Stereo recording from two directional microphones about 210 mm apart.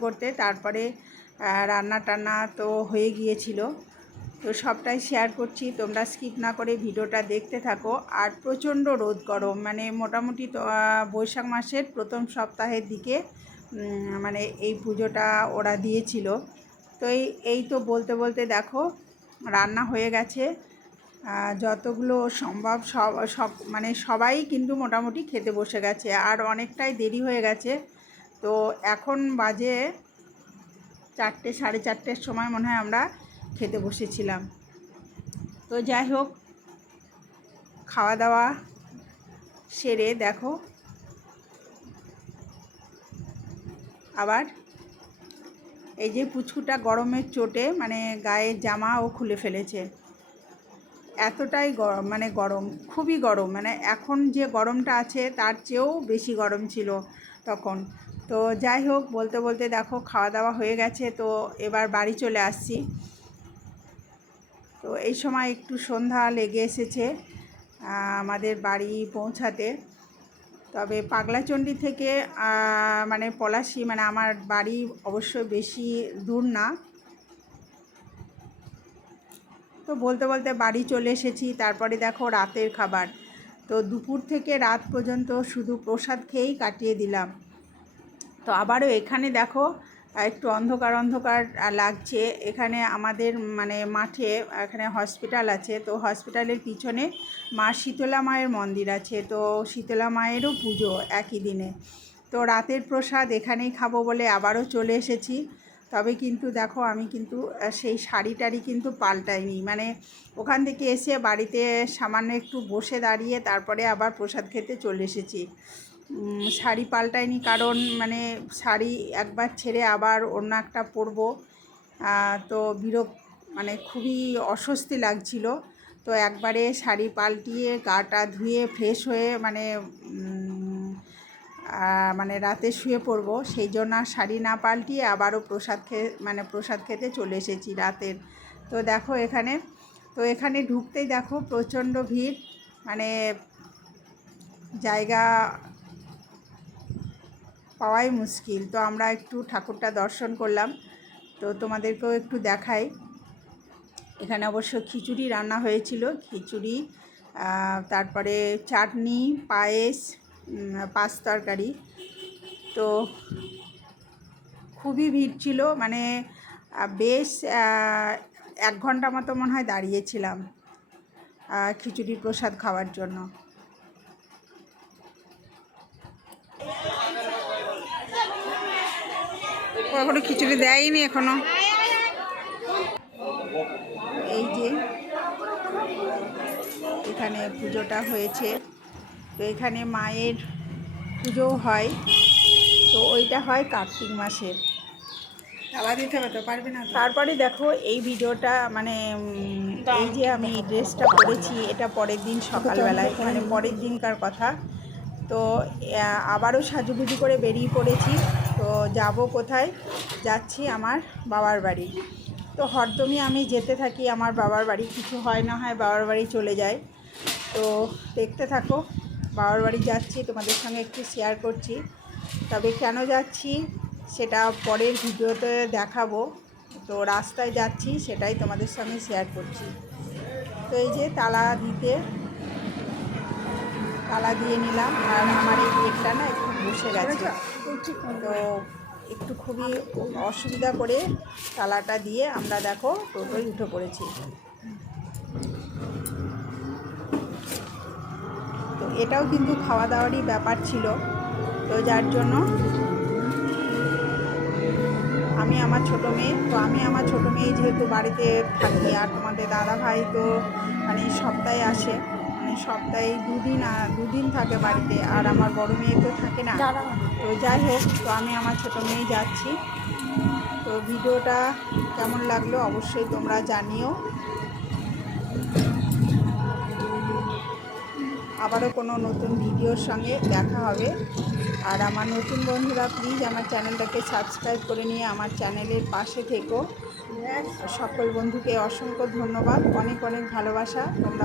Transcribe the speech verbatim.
করতে। তারপরে রান্না টান্না তো হয়ে গিয়েছিল, তো সবটাই শেয়ার করছি, তোমরা স্কিপ না করে ভিডিওটা দেখতে থাকো। আর প্রচণ্ড রোদ গরম, মানে মোটামুটি বৈশাখ মাসের প্রথম সপ্তাহের দিকে মানে এই পুজোটা ওরা দিয়েছিল। তো এই এই তো বলতে বলতে দেখো রান্না হয়ে গেছে, যতগুলো সম্ভব সব সব মানে সবাই কিন্তু মোটামুটি খেতে বসে গেছে, আর অনেকটাই দেরি হয়ে গেছে। তো এখন বাজে চারটে সাড়ে চারটের সময় মনে হয় আমরা খেতে বসেছিলাম। তো যাই হোক, খাওয়া দাওয়া সেরে দেখো আবার এই যে পুচকুটা গরমের চোটে মানে গায়ের জামাও খুলে ফেলেছে, এতটাই গরম মানে গরম খুবই গরম, মানে এখন যে গরমটা আছে তার চেয়েও বেশি গরম ছিল তখন। তো যাই হোক, বলতে বলতে দেখো খাওয়া দাওয়া হয়ে গেছে, তো এবার বাড়ি চলে আসছি। তো এই সময় একটু সন্ধ্যা লেগে এসেছে আমাদের বাড়ি পৌঁছাতে। তবে পাগলাচণ্ডী থেকে মানে পলাশী মানে আমার বাড়ি অবশ্য বেশি দূর না। তো বলতে বলতে বাড়ি চলে এসেছি। তারপরে দেখো রাতের খাবার, তো দুপুর থেকে রাত পর্যন্ত শুধু প্রসাদ খেয়েই কাটিয়ে দিলাম। তো আবারও এখানে দেখো একটু অন্ধকার অন্ধকার লাগছে। এখানে আমাদের মানে মাঠে এখানে হসপিটাল আছে, তো হসপিটালের পিছনে মা শীতলা মায়ের মন্দির আছে, তো শীতলা মায়েরও পুজো একই দিনে। তো রাতের প্রসাদ এখানেই খাবো বলে আবারও চলে এসেছি। তবে কিন্তু দেখো আমি কিন্তু সেই শাড়ি টাড়ি কিন্তু পাল্টাইনি, মানে ওখান থেকে এসে বাড়িতে সামান্য একটু বসে দাঁড়িয়ে তারপরে আবার প্রসাদ খেতে চলে এসেছি। শাড়ি পাল্টাইনি কারণ মানে শাড়ি একবার ছেড়ে আবার অন্য একটা পরবো, তো বিরক্ত মানে খুবই অস্বস্তি লাগছিল। তো একবারে শাড়ি পাল্টিয়ে গাটা ধুয়ে ফ্রেশ হয়ে মানে মানে রাতে শুয়ে পড়বো, সেই জন্য আর শাড়ি না পাল্টিয়ে আবারও প্রসাদ খেয়ে মানে প্রসাদ খেতে চলে এসেছি রাতের। তো দেখো এখানে তো এখানে ঢুকতেই দেখো প্রচণ্ড ভিড়, মানে জায়গা পাওয়াই মুশকিল। তো আমরা একটু ঠাকুরটা দর্শন করলাম, তো তোমাদেরকেও একটু দেখাই। এখানে অবশ্য খিচুড়ি রান্না হয়েছিল, খিচুড়ি তারপরে চাটনি, পায়েস, পাঁচ তরকারি। তো খুবই ভিড় ছিল, মানে বেশ এক ঘন্টা মতো মনে হয় দাঁড়িয়েছিলাম খিচুড়ি প্রসাদ খাওয়ার জন্য। এখনো খিচুড়ি দেয়নি এখনো। এই যে এখানে পুজোটা হয়েছে, তো এখানে মায়ের পুজো হয়, তো ওইটা হয় কার্তিক মাসের। আবার দিতে হবে তো পারবে না। তারপরে দেখো এই ভিডিওটা মানে এই যে আমি ড্রেসটা পরেছি এটা পরের দিন সকালবেলায়, মানে পরের দিনকার কথা। তো আবারও সাজুগুজু করে বেরিয়ে পড়েছি। তো যাব কোথায়, যাচ্ছি আমার বাবার বাড়ি। তো হরদমই আমি যেতে থাকি আমার বাবার বাড়ি, কিছু হয় না হয় বাবার বাড়ি চলে যায়। তো দেখতে থাকো, বাবার বাড়ি যাচ্ছি, তোমাদের সঙ্গে একটু শেয়ার করছি। তবে কেন যাচ্ছি সেটা পরের ভিডিওতে দেখাবো। তো রাস্তায় যাচ্ছি সেটাই তোমাদের সঙ্গে শেয়ার করছি। তো এই যে তালা দিতে তালা দিয়ে নিলাম, আর আমার এই গেটটা না একটু বসে গেছে, তো একটু খুবই অসুবিধা করে তালাটা দিয়ে আমরা দেখো টোটোয় উঠে পড়েছি। তো এটাও কিন্তু খাওয়া দাওয়ারই ব্যাপার ছিল, তো যার জন্য আমি আমার ছোটো মেয়ে তো আমি আমার ছোটো মেয়ে যেহেতু বাড়িতে থাকি, আর তোমাদের দাদা ভাই তো মানে সপ্তাহে আসে, মানে সপ্তাহে দুদিন দুদিন থাকে বাড়িতে, আর আমার বড় মেয়ে তো থাকে না। তো যাই হোক, তো আমি আমার ছোটো মেয়ে যাচ্ছি। তো ভিডিওটা কেমন লাগলো অবশ্যই তোমরা জানিও। আবারও কোনো নতুন ভিডিওর সঙ্গে দেখা হবে। আর আমার নতুন বন্ধুরা প্লিজ আমার চ্যানেলটাকে সাবস্ক্রাইব করে নিয়ে আমার চ্যানেলের পাশে থেকো। সকল বন্ধুকে অসংখ্য ধন্যবাদ, অনেক অনেক ভালোবাসা। তোমরা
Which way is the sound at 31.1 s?
10° left (ahead or behind).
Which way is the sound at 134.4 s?
10° left (ahead or behind).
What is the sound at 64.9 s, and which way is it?
A woman's voice, 10° left (ahead or behind).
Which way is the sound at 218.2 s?
10° left (ahead or behind).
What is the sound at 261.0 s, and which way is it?
Speech, 10° left (ahead or behind).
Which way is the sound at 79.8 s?
10° left (ahead or behind).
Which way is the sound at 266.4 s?
10° left (ahead or behind).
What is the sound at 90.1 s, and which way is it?
A woman's voice, 10° left (ahead or behind).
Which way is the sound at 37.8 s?
10° left (ahead or behind).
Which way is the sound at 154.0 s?
15° left (ahead or behind).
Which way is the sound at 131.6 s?
15° left (ahead or behind).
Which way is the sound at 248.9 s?
15° left (ahead or behind).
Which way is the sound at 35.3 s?
5° left (ahead or behind).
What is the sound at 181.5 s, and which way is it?
Children playing, 35° left (ahead or behind).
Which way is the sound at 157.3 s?
15° left (ahead or behind).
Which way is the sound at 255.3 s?
10° left (ahead or behind).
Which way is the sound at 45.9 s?
10° left (ahead or behind).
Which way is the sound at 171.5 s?
15° left (ahead or behind).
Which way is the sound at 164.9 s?
10° left (ahead or behind).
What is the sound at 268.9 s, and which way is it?
Speech, 10° left (ahead or behind).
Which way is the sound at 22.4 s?
10° left (ahead or behind).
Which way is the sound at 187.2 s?
5° left (ahead or behind).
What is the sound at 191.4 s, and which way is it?
Speech, centre (ahead or behind).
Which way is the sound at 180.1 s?
10° right (ahead or behind).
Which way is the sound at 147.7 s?
15° left (ahead or behind).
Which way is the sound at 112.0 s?
10° left (ahead or behind).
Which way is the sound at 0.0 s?
10° left (ahead or behind).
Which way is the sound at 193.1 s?
10° left (ahead or behind).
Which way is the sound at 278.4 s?
10° left (ahead or behind).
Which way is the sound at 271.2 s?
15° left (ahead or behind).